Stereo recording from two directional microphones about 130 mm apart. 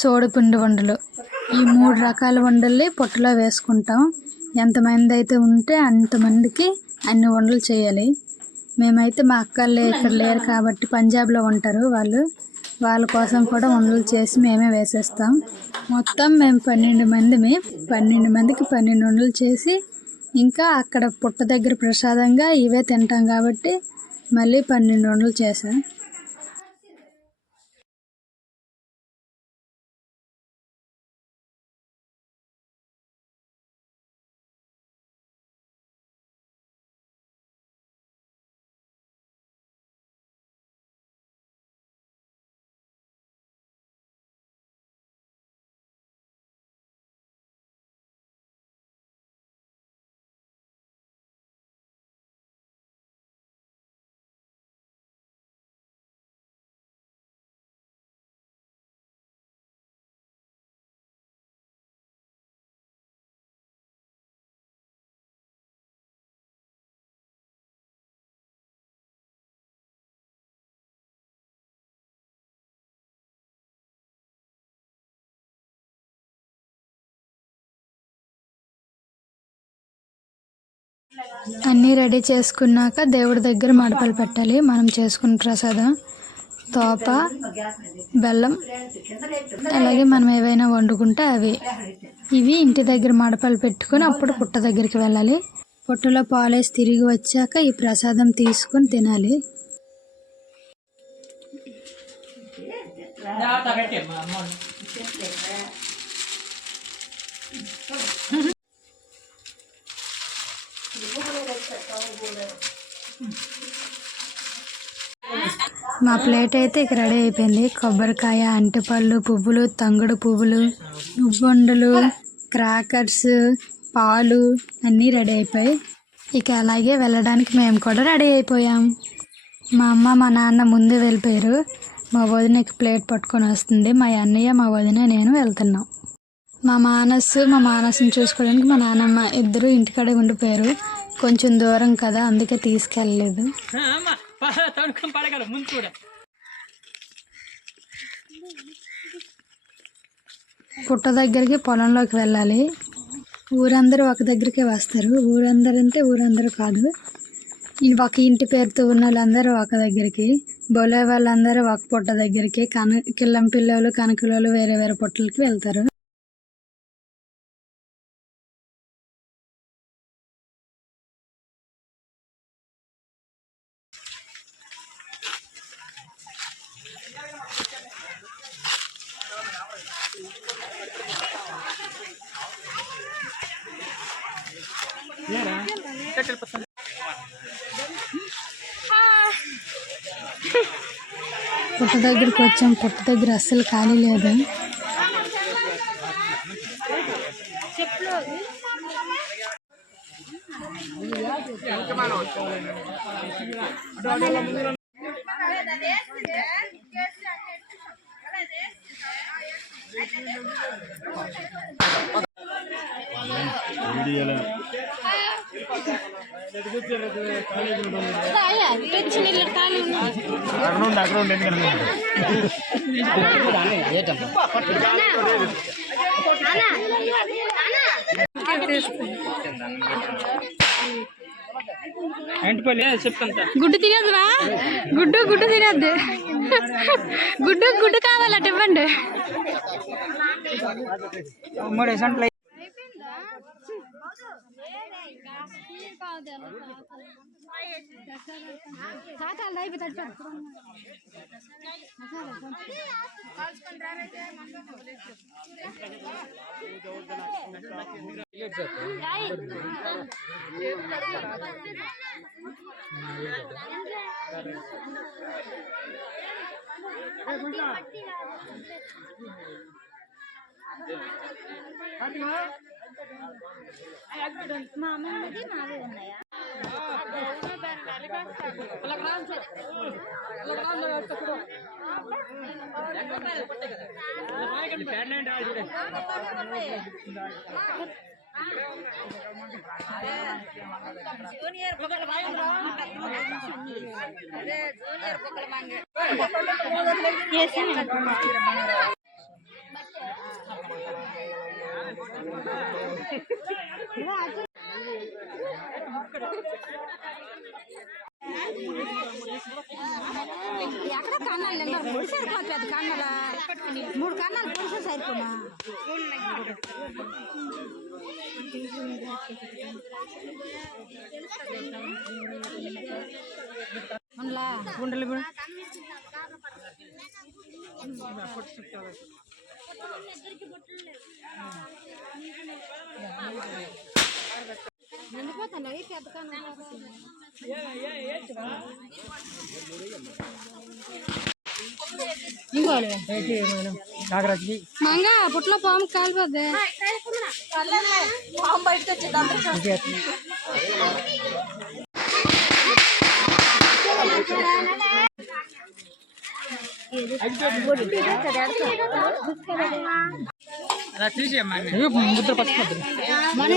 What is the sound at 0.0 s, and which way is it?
A woman's voice, 30° left (ahead or behind).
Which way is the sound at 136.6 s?
35° left (ahead or behind).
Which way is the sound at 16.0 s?
45° left (ahead or behind).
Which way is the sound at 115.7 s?
25° left (ahead or behind).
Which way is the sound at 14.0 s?
35° left (ahead or behind).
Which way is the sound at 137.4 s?
25° left (ahead or behind).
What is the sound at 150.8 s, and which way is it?
Speech, 35° left (ahead or behind).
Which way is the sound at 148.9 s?
65° left (ahead or behind).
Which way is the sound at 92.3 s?
45° left (ahead or behind).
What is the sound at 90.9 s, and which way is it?
Speech, 25° left (ahead or behind).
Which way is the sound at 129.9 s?
25° left (ahead or behind).